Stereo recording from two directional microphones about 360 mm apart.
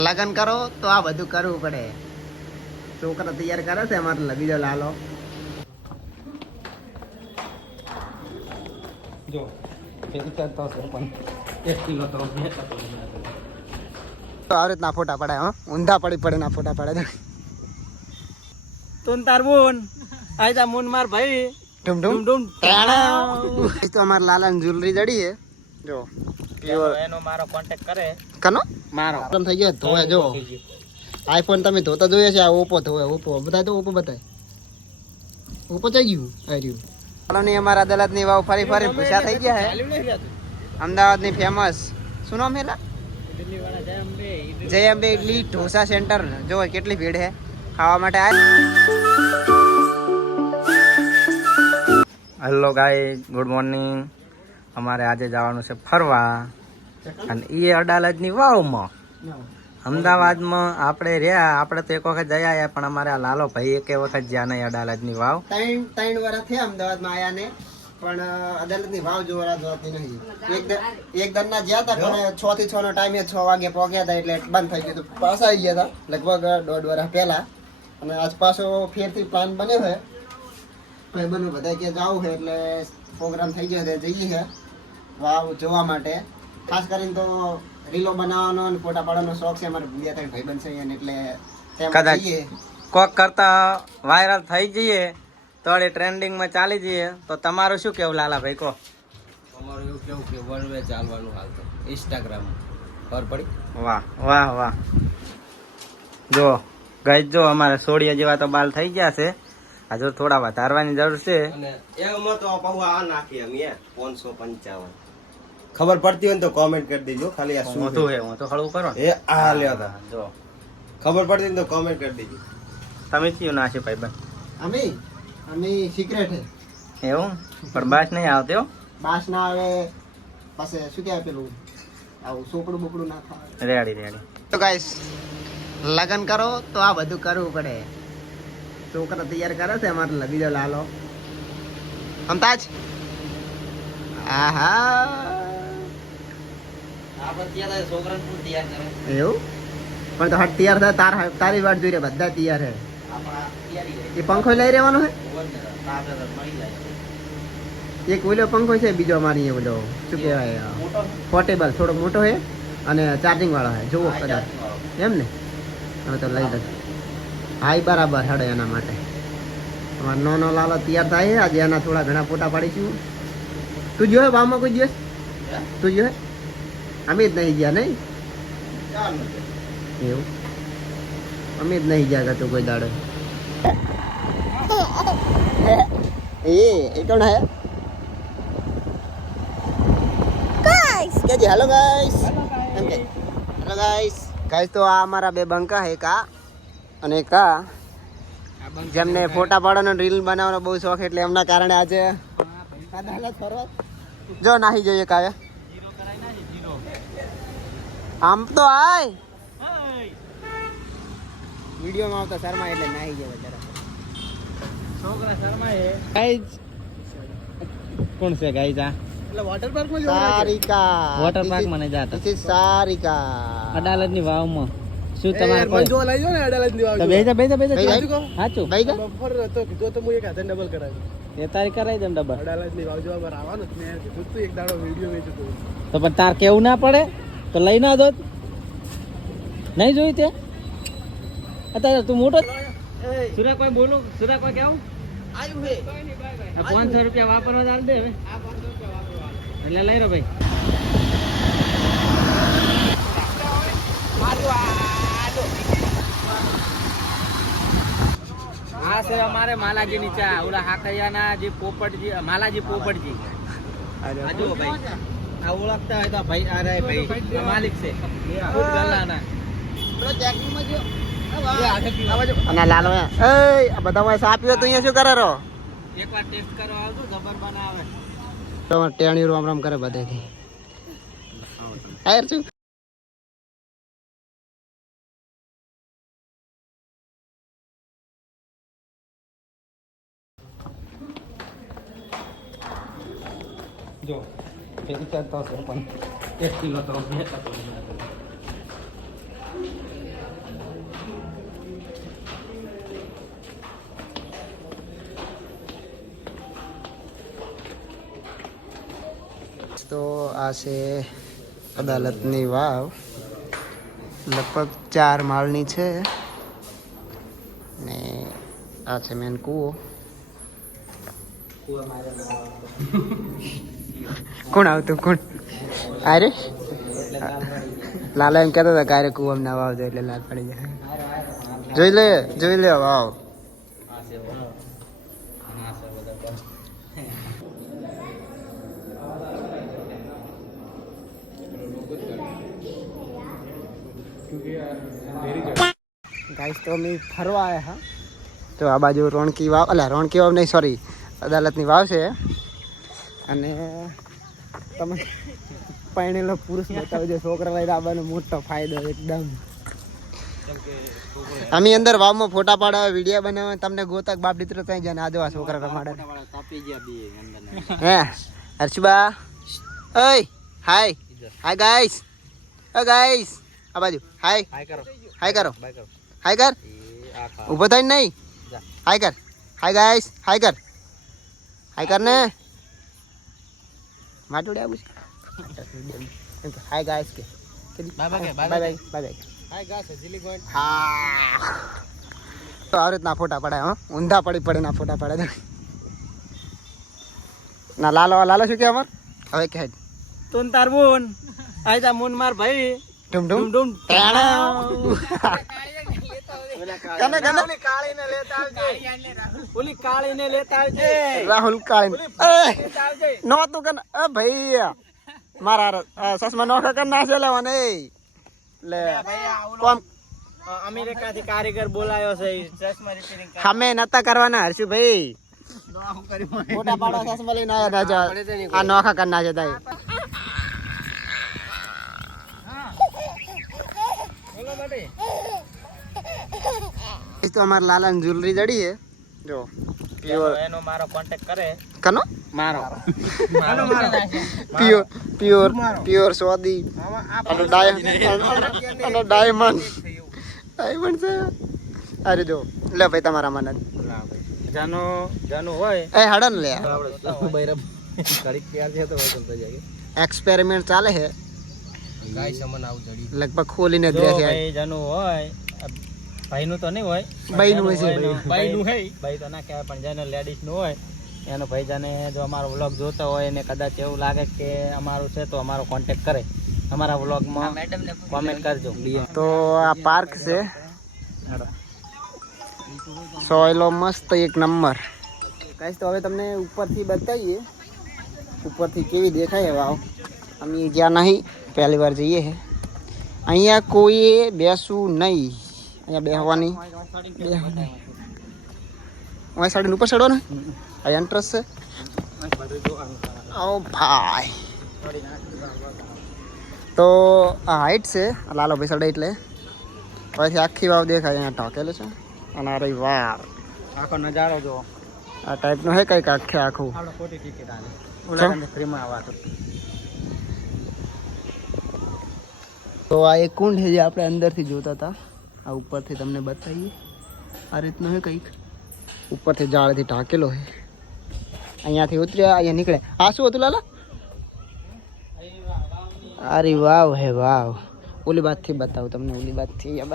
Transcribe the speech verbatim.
લગન કરો તો આ બધું કરવું પડે. છોકરા તૈયાર કરે છે અમારે બીજો લાલો. જો આ રીતના ફોટા પડે. હા, ઊંધા પડી પડે ના ફોટા પડે. તું તાર બોન આયતા મુન માર ભાઈ ઢુમ ઢુમ ઢુમ ટાણા. તો અમાર લાલા ની જ્વેલરી જડી છે. જો એનો મારો કોન્ટેક્ટ કરે. કનો મારો પ્રમ થઈ ગયો ધોવે. જો આઈફોન તમે ધોતા જોઈએ છે. આ ઓપ્પો ધોવે. ઓપ્પો બતાય તો ઓપ્પો બતાય. ઓપ્પો થઈ ગયું. આર્યું ચાલો અમારા અદાલત ની વાવ ફરી ફરી ભૂસા થઈ ગયા છે. અમદાવાદ ની ફેમસ શું નામ હેલા? જય અંબે ઇડલી ઢોસા સેન્ટર. જો કેટલી ભીડ છે ખાવા માટે. Hello guys, good morning. અમારે આજે જવાનું છે ફરવા અને એ અડાલજની વાવમાં અમદાવાદમાં. આપણે રહ્યા આપણે તો એક વખત જઈ આવ્યા પણ અમારે આ લાલો ભાઈ એક વખત જ્યાં નહીં અડાલજની વાવ. ત્રણ ત્રણ વર્ષ થયા અમદાવાદમાં આવ્યા ને પણ અદાલતની વાવ જોવા જવાતી નહીં. એક એક દરના જ્યાં હતા પણ છ થી છ નો ટાઈમ છ વાગે પહોંચ્યા હતા એટલે બંધ થઈ ગયું. પાછા આવી ગયા હતા લગભગ દોઢ વર્ષ પહેલા અને આજ પાછો ફેરથી પ્લાન બન્યો છે. ભાઈબંધો બધા કે જવું છે એટલે પ્રોગ્રામ થઈ ગયો છે. જઈએ છે વાવ જોવા માટે. ખાસ કરીને તો રીલો બનાવવાનો અને ફોટા પાડવાનો શોખ છે અમારે. બે ત્રણ ભાઈબંધ છે એટલે તેમાં જઈએ. કોક કરતા વાયરલ થઈ જઈએ તો ટ્રેન્ડિંગ માં ચાલી જઈએ. તો તમારું શું કેવું લાલા ભાઈ કહો? અમારું એવું કેવું કે વન વે ચાલવાનું હાલ તો ઇન્સ્ટાગ્રામ પર પડી. વાહ વાહ વાહ. જો ગાઈસ જો અમારે સોડિયા જેવા તો બાલ થઈ ગયા છે. હજુ થોડા વધારવાની જરૂર છે. એમાં તો પૌવા આ નાખી અમે પાંચસો પંચાવન. ખબર પડતી હોય ને તો કોમેન્ટ કરી દેજો. ખાલી આ શું હતું હે હું તો હળવું કરો એ આ લ્યો તા. જો ખબર પડતી હોય તો કોમેન્ટ કરી દેજો. તમે કયું નાખે ભાઈબંધ? અમે અમે સિક્રેટ હે. એવું પણ બાસ નહીં આવતી હો. બાસ ના આવે પાસે શું કહેવાય પેલું આવું સોપડું બોપડું ના થાય. Ready ready. તો ગાઈસ લગન કરો તો આ બધું કરવું પડે. છોકરા તૈયાર કરે છે અમારે બીજો લાલો અમતાજ. આહા છોકરા તૈયાર કરે એવું પણ તો હટ તૈયાર થાય. તાર તારી વાટ જોઈ રે બધા તૈયાર હે. એ પંખો લઈ રહેવાનો હે. એક ઓલો પંખો છે બીજો અમારી ઓલો શું કહેવાય પોર્ટેબલ થોડોક મોટો હે અને ચાર્જિંગ વાળો હે. જુઓ કદાચ એમ ને હવે તો લઈ લઈશ. હાઈ બરાબર હેડે એના માટે. અમારો નાનો લાલો તૈયાર થાય. આજે એના થોડા ઘણા ફોટા પાડીશું. તું જોયે વાવમાં કોઈ દિવસ? તું જોયે? અમે જ નહીં ગયા નહીં એવું. અમે જ નહીં ગયા તું કોઈ દાડે. એ એ કોણ હે? ગાઈસ કેજે હેલો ગાઈસ. એમ કે હેલો ગાઈસ. ગાઈસ તો આ અમારા બે બંકા હે કા અને કા જેમને ફોટા પાડવાનો રીલ બનાવવાનો બહુ શોખ એટલે એમના કારણે આજે જો નાહી જોઈએ કાવે. આમ તો આય વિડીયોમાં આવતા શર્મા એટલે નાહી જાય જરા. છોકરા શર્મા હે ગાઈસ. કોણ છે ગાઈસ? આ એટલે વોટર પાર્ક માં જવાનું. સારિકા વોટર પાર્ક માં નહીં જાતા. this is સારિકા અડાલજ ની વાવ માં. શું તમારે મંજો લઈ જો ને અડાલજ ની વાવ. તો બેજા બેજા બેજા સાચું બેજા બફર તો કીધું તો હું એક હાથે ડબલ કરાવી. એ તારી કરાવી દે ડબલ. અડાલજ ની વાવ જોવા પર આવવાનું મેં કીધું તું એક દાડો વિડિયો વેચું તો. તો પણ તાર કેવું ના પડે તો લઈ ના દો. નહીં જોઈ તે અત્યારે તું મોટો. સુરા કોઈ બોલો સુરા કોઈ કેવું આયું હે પાંચસો રૂપિયા વાપરવા ચાલ દે. હવે આ પાંચસો રૂપિયા વાપરવા એટલે લઈ રો ભાઈ. હા છે અમારે માલાજી નીચા ઓલા હાકૈયાના જે પોપટજી માલાજી પોપટજી. આ જુઓ ભાઈ આ ઓળખતા હોય તો ભાઈ આ રે ભાઈ માલિક છે ખૂબ ગલ્લાના. અને લાલો એ આ બધા સાપ્યો તો અહીંયા શું કરે રો? એકવાર ટેસ્ટ કરો આવજો જબર બનાવે. તો ટેણી રામ રામ કરે બધેથી. આયર શું જો એ વિચારતો હશે પણ એક કિલો તો વેચાતો તો આ છે અદાલતની વાવ, લગભગ ચાર માળની છે ને આ છે મેન કૂવો. કોણ આવતું કોણ? અરે લાલા એમ કહેતો હતા ક્યારે કૂવામાં ના વાવ જાય એટલે લાલ પડી જાય. જોઈ લે જોઈ લે વાવ. ગાઈસ તો અમે ફરવા આવ્યા હા. તો આ બાજુ રોણકી વાવ, અલા રોણકી વાવ નહીં સોરી અદાલતની વાવ છે. અને તમે પરણેલો પુરુષ બતાવજો, છોકરા લઈને આવવાનો મોટો ફાયદો એકદમ. અમે અંદર વાવમાં ફોટા પાડવા, વિડીયો બનાવવા, તમને ગોતક બાપ દીકરો ત્યાં જાય. આ જો આ છોકરા રમાડે હે. હર્ષબા ઓય હાય હાય ગાઈસ, ઓ ગાઈસ આ બાજુ હાય હાય કરો, હાય કરો, હાય કર. ઊભો થાય નહીં, હાય કર. હાય ગાઈસ, હાય કર, હાય કર ને. માટોડે આવું છે. હાય ગાઈસ કે bye bye bye bye. Hi guys જીલી going. હા તો આ રીતના ફોટા પડાય. હો ઊંધા પડી પડે ના ફોટા પડે ના. લાલો લાલો શું કે અમાર હવે કે તું તાર બોન આયતા મુન માર ભાઈ ડુમ ડુમ ડુમ ટાણા કને કને કાળી ને લેતા આવજે, ઓલી કાળી ને લેતા આવજે, રાહુલ કાળી લેતા આવજે. નો તું કને એ ભાઈ મારા સસમા નો કન ના ચલાવને લે કોમ અમેરિકા થી કારીગર બોલાયો છે ચશ્મા રિપેરિંગ કરવા. અમે નતા કરવાના હર્ષુ ભાઈ, નો હું કરી મોટા પાડો ચશ્મા લઈને આયા ના જા આ નોખા કન ના જતાય. બોલો બેટી તો અમારા લાલા ની જ્વેલરી જડી હે જો પ્યોર. એનો મારો કોન્ટેક્ટ કરે કનો મારો મારો મારો પ્યોર પ્યોર પ્યોર સોદી અને ડાયમંડ અને ડાયમંડ ડાયમંડ છે. અરે જો લે ભાઈ તમારા મને લા ભાઈ જાનો જાનો હોય એ હડન લે બૈરમ ઘડીક પ્યાર છે તો વસંત જાય. એક્સપેરિમેન્ટ ચાલે છે ગાઈસ. અમન આવ જડી લગભગ ખોલીને દે છે ભાઈ. જાનો હોય ભાઈ નું તો નહીં હોય, ભાઈ નું છે, ભાઈ નું હે ભાઈ તો ના કહેવાય પણ જેને લેડીઝ નું હોય એનો ભાઈ જાને જો અમારો વ્લોગ જોતા હોય ને કદાચ એવું લાગે કે અમારું છે તો અમારો કોન્ટેક્ટ કરે, અમારા વ્લોગમાં કોમેન્ટ કરજો. તો આ પાર્ક છે સોયલો મસ્ત એક નંબર. ગાઈસ તો હવે તમને ઉપરથી બતાવીએ ઉપરથી કેવી દેખાય વાવ. અમે જ્યાં નહીં પહેલી વાર જઈએ છે. અહીંયા કોઈ બેસવું નહીં, અહીંયા બેહવાની બેહવાની ઓય સાડી ઉપર ચડો ને આ એન્ટ્રન્સ છે. ઓ ભાઈ તો આ હાઈટ છે લાલો ભાઈ ચડે એટલે પછી આખી વાવ દેખાય. અહીંયા ઢાકેલું છે અને અરે વાવ આખો નજારો જો આ ટાઈપનું હે કંઈક આખે આખું. ખોટી ટિકિટ આવે ફ્રીમાં આવવા તો આ એક કુંડ છે જે આપણે અંદરથી જોતા હતા. આ ઉપરથી તમને બતાવીએ આ રીતનું છે કંઈક. ઉપરથી ઝાડથી ઢાંકેલો છે. અહીંયાથી ઉતર્યા અહીંયા નીકળે. આ શું હતું લાલા? અરે વાવ હે વાવ. ઓલી બાજુથી બતાવું તમને, ઓલી બાજુથી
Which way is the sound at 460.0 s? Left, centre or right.
Centre.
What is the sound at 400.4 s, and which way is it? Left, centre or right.
Speech, centre.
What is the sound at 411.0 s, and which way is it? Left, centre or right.
A man's voice, centre.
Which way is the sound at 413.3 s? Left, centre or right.
Centre.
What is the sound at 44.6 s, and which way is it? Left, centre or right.
A man's voice, centre.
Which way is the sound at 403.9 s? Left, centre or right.
Centre.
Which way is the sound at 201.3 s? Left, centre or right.
Centre.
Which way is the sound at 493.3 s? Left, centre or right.
Centre.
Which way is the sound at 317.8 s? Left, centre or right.
Centre.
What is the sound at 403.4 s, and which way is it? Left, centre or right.
Speech, centre.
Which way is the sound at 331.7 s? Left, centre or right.
Centre.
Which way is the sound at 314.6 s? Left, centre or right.
Centre.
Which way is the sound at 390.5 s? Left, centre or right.
Centre.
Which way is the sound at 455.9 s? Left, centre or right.
Centre.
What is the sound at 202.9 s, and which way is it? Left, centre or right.
Speech, centre.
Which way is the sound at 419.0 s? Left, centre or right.
Left.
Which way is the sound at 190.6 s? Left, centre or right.
Centre.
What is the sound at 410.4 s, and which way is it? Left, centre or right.
Speech, left.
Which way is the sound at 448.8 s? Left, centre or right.
Centre.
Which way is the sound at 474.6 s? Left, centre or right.
Left.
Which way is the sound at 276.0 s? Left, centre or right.
Left.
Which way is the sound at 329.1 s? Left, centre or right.
Centre.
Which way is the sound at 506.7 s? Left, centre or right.
Centre.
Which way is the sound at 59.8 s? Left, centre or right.
Centre.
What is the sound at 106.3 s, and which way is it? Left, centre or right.
A man's voice, centre.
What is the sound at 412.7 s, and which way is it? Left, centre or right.
Speech, left.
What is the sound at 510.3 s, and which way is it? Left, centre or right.
Speech, centre.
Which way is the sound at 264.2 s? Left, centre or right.
Left.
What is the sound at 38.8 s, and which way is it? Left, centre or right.
Speech, left.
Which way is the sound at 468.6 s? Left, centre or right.
Left.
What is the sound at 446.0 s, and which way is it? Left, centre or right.
Speech, centre.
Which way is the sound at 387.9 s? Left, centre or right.
Left.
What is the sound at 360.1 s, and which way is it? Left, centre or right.
Basketball bounce, centre.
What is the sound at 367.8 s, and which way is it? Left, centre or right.
Speech, centre.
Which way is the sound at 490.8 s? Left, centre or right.
Centre.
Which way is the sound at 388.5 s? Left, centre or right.
Centre.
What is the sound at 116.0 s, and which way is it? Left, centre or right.
Speech, left.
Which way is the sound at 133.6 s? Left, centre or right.
Centre.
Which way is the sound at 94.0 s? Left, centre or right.
Centre.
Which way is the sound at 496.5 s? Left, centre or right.
Centre.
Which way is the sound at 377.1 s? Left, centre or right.
Left.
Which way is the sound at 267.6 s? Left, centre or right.
Centre.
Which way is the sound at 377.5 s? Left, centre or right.
Centre.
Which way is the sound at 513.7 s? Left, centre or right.
Left.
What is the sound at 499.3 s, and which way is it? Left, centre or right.
Speech, centre.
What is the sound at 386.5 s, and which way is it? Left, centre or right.
Speech, centre.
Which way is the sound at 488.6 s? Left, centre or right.
Centre.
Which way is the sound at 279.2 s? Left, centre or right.
Left.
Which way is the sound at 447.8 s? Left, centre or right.
Centre.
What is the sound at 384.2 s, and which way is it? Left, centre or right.
Speech, centre.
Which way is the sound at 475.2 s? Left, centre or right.
Centre.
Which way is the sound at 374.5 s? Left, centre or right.
Left.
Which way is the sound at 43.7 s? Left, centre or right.
Left.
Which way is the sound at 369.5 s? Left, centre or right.
Left.